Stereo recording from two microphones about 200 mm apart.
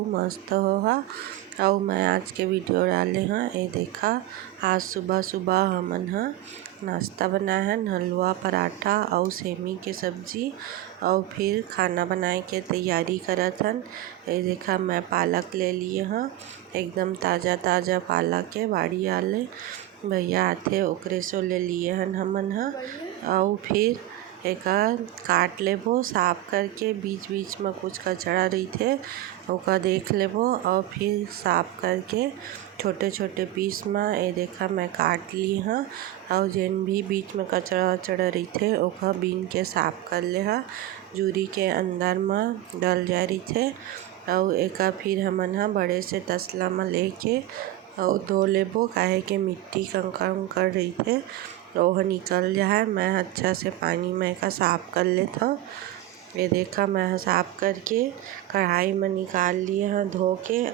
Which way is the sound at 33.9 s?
55° right (ahead or behind).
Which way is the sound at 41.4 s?
50° right (ahead or behind).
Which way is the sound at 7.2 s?
55° right (ahead or behind).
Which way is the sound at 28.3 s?
50° right (ahead or behind).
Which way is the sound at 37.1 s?
45° right (ahead or behind).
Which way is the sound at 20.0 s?
40° right (ahead or behind).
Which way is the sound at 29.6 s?
50° right (ahead or behind).